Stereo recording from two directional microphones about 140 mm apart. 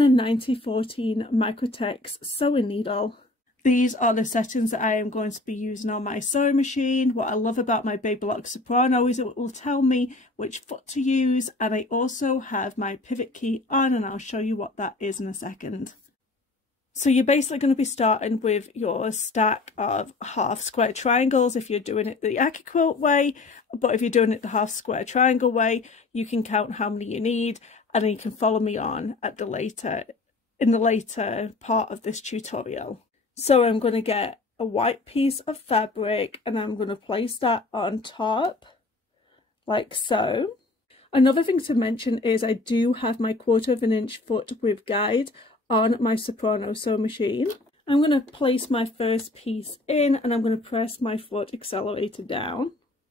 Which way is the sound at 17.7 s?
50° left (ahead or behind).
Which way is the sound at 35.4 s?
45° left (ahead or behind).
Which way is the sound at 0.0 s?
40° left (ahead or behind).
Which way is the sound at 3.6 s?
65° left (ahead or behind).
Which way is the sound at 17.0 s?
55° left (ahead or behind).